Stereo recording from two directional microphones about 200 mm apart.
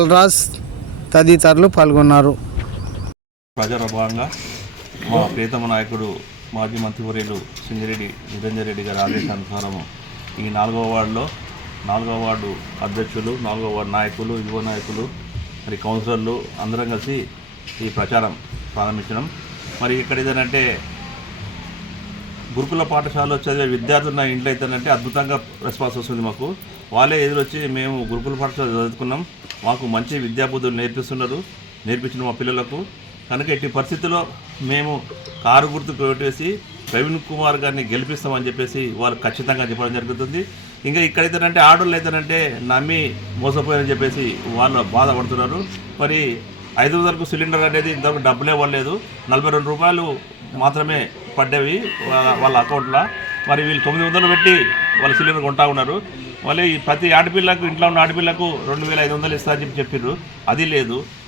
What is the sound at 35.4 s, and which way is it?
A man's voice, 30° right (ahead or behind).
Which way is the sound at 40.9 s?
35° right (ahead or behind).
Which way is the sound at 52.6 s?
10° right (ahead or behind).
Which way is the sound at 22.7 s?
30° right (ahead or behind).